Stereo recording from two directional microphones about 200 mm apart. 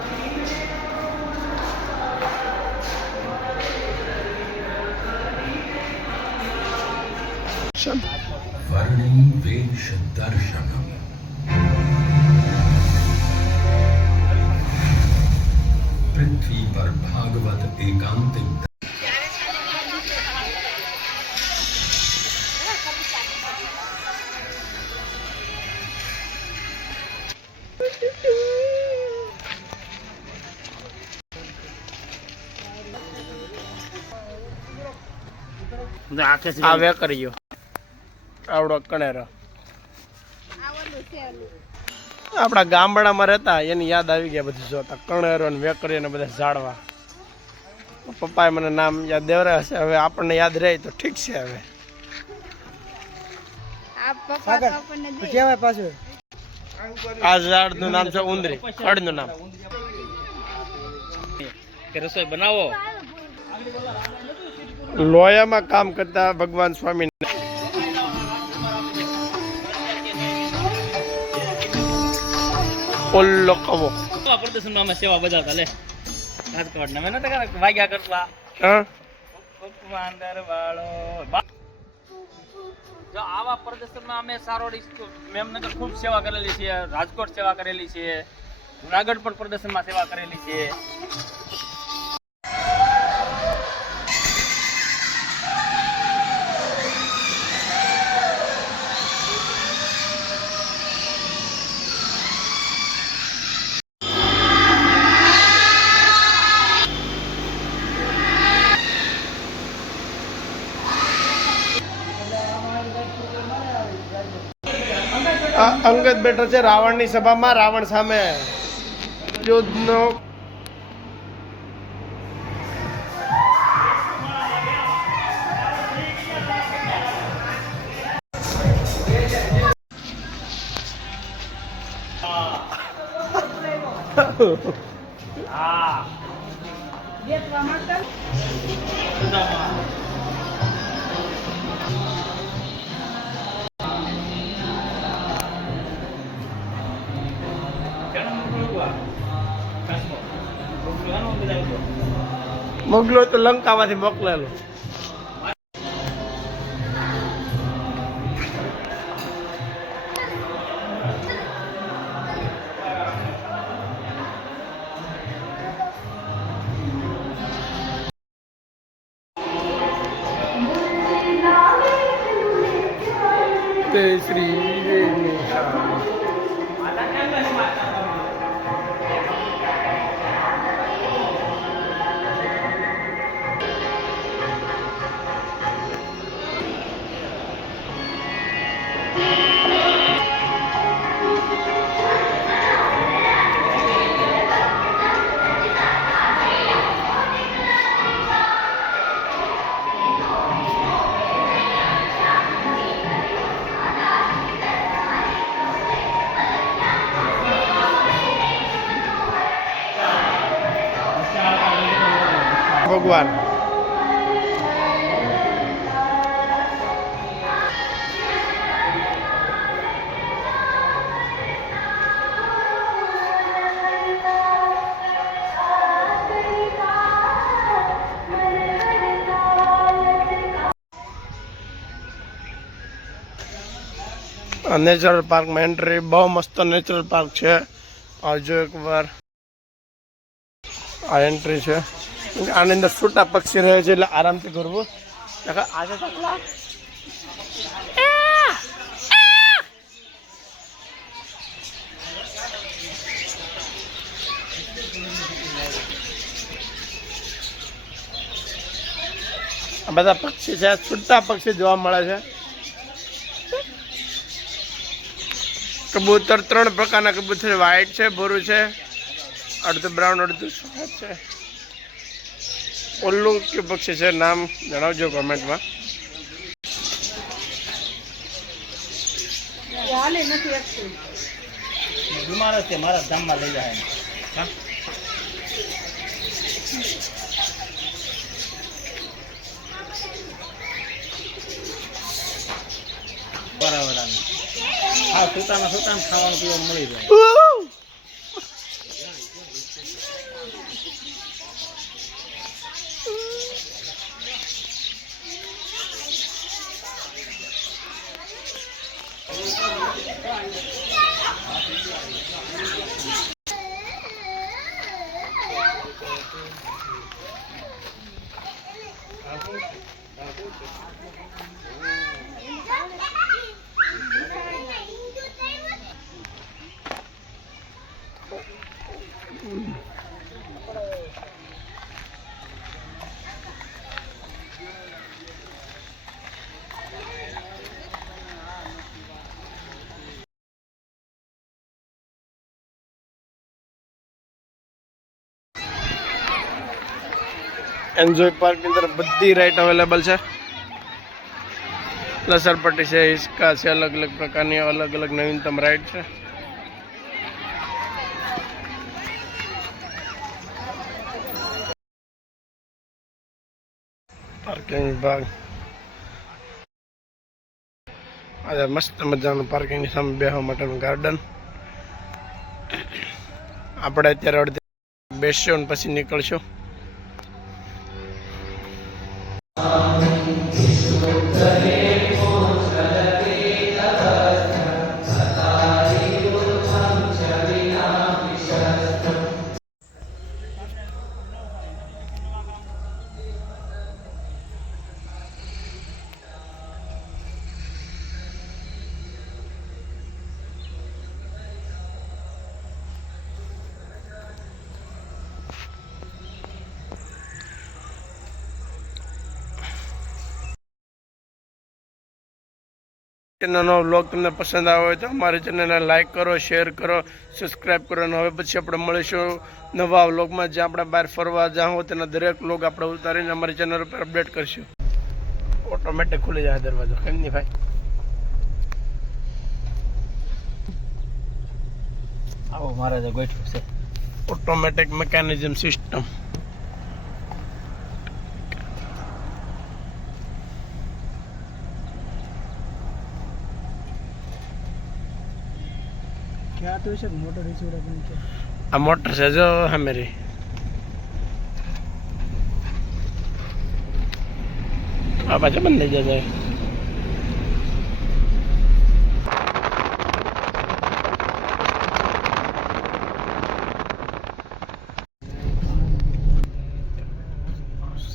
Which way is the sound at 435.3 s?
Centre (ahead or behind).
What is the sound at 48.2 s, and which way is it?
Speech, centre (ahead or behind).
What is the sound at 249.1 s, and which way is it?
Bird, 5° left (ahead or behind).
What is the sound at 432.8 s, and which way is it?
Speech, 25° right (ahead or behind).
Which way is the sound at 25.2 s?
40° left (ahead or behind).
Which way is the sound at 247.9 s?
Centre (ahead or behind).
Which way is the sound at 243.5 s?
20° right (ahead or behind).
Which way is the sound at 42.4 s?
Centre (ahead or behind).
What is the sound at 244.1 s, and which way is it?
Speech, 30° right (ahead or behind).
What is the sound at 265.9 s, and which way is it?
A man's voice, centre (ahead or behind).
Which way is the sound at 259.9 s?
Centre (ahead or behind).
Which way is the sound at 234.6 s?
5° right (ahead or behind).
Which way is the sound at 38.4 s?
5° left (ahead or behind).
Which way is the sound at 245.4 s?
5° left (ahead or behind).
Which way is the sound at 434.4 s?
15° right (ahead or behind).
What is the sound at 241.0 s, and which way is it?
A man's voice, 5° right (ahead or behind).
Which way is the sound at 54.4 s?
30° right (ahead or behind).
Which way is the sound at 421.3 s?
5° right (ahead or behind).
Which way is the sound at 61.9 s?
40° right (ahead or behind).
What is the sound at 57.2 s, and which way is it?
Speech, centre (ahead or behind).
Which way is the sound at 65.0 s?
Centre (ahead or behind).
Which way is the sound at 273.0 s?
5° left (ahead or behind).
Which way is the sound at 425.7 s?
5° right (ahead or behind).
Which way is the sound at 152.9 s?
10° right (ahead or behind).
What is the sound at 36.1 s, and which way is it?
A man's voice, 15° left (ahead or behind).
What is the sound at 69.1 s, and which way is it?
Music, 15° right (ahead or behind).